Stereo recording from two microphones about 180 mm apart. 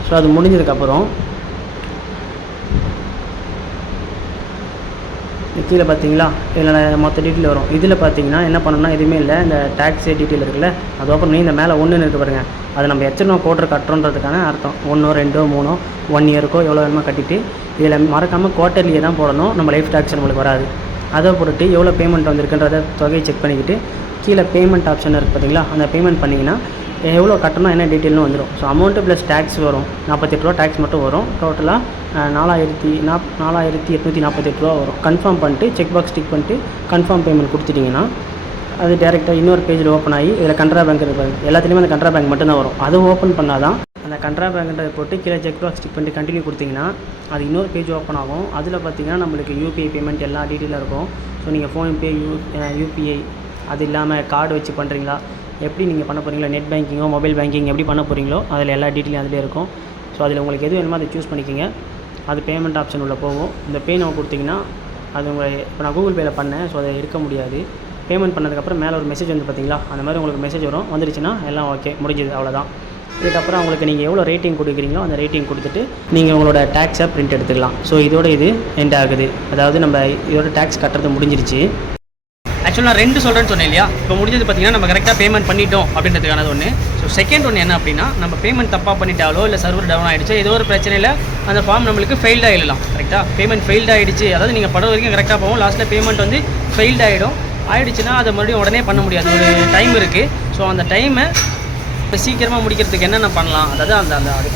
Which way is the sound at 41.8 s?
15° right (ahead or behind).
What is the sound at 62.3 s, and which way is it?
Speech, 25° right (ahead or behind).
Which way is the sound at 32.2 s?
15° right (ahead or behind).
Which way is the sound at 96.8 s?
Centre (ahead or behind).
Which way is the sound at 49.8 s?
15° right (ahead or behind).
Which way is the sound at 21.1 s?
10° right (ahead or behind).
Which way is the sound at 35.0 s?
10° right (ahead or behind).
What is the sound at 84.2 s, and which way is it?
Speech, centre (ahead or behind).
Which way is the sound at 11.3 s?
10° right (ahead or behind).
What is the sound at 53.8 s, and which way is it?
Speech, 20° right (ahead or behind).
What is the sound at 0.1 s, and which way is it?
Speech, 15° right (ahead or behind).